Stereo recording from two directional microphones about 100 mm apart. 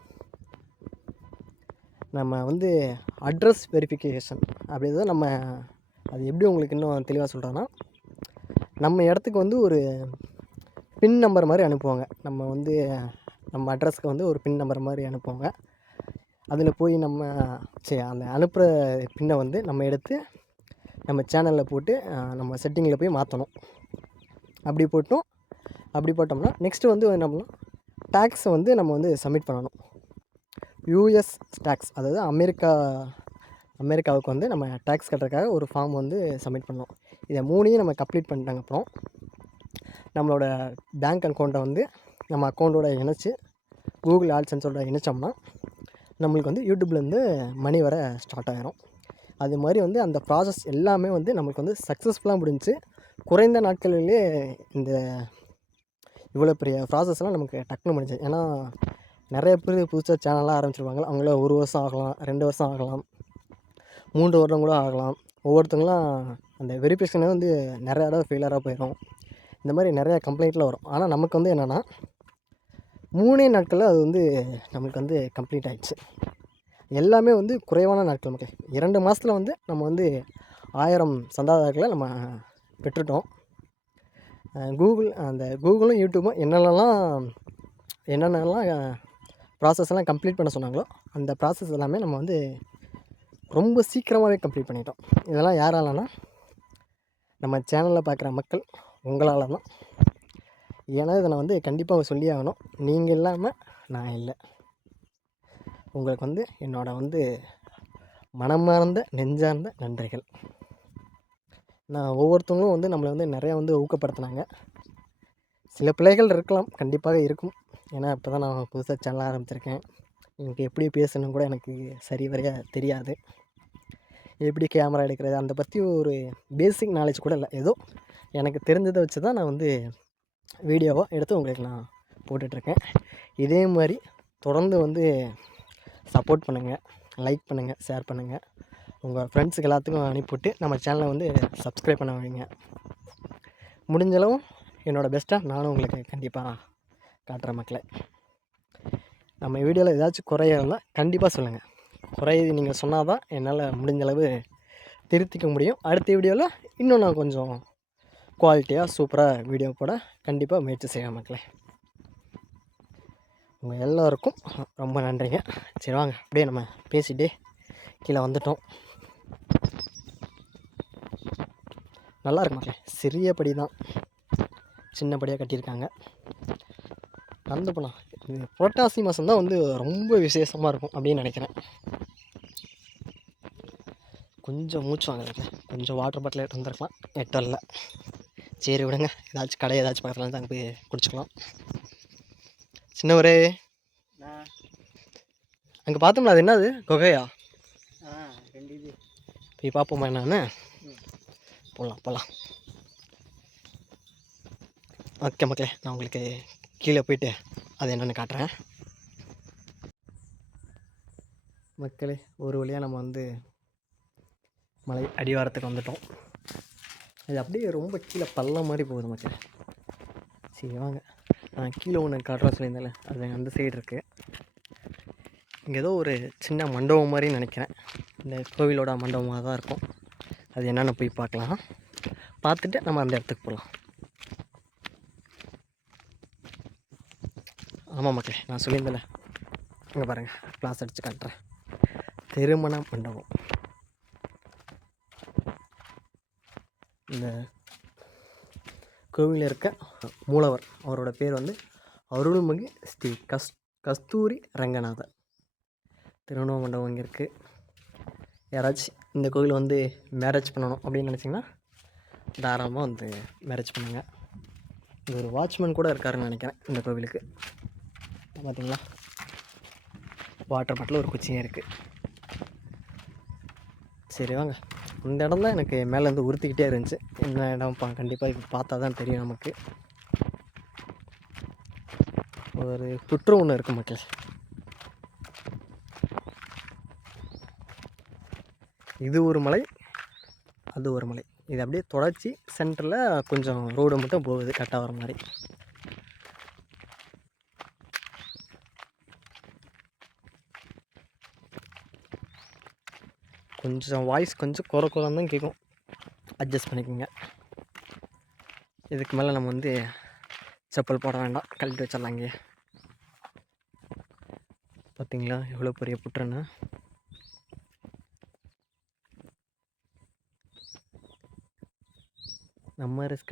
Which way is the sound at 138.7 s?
45° left (ahead or behind).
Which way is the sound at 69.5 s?
35° left (ahead or behind).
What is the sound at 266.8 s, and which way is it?
Speech, 25° left (ahead or behind).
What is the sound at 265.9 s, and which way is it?
Speech, 45° left (ahead or behind).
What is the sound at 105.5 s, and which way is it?
Speech, 40° left (ahead or behind).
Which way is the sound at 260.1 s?
35° left (ahead or behind).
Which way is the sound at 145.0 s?
20° left (ahead or behind).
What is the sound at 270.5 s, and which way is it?
Speech, 25° left (ahead or behind).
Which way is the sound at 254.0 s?
25° left (ahead or behind).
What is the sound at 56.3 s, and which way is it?
Speech, 35° left (ahead or behind).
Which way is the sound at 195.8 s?
40° left (ahead or behind).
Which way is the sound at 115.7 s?
35° left (ahead or behind).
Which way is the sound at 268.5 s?
Centre (ahead or behind).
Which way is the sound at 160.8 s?
30° left (ahead or behind).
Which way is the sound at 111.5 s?
35° left (ahead or behind).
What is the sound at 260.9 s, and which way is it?
Speech, 25° left (ahead or behind).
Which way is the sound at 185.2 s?
30° left (ahead or behind).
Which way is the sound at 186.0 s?
70° left (ahead or behind).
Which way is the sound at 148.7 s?
40° left (ahead or behind).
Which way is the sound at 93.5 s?
35° left (ahead or behind).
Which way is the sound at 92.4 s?
30° left (ahead or behind).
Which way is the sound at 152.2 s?
45° left (ahead or behind).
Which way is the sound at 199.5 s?
40° left (ahead or behind).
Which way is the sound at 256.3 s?
35° left (ahead or behind).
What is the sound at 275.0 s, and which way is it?
Speech, 35° left (ahead or behind).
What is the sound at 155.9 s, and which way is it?
Speech, 35° left (ahead or behind).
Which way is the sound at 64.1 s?
60° left (ahead or behind).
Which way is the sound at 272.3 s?
5° right (ahead or behind).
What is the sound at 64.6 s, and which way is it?
Speech, 30° left (ahead or behind).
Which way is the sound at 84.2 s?
30° left (ahead or behind).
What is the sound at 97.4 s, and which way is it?
Speech, 30° left (ahead or behind).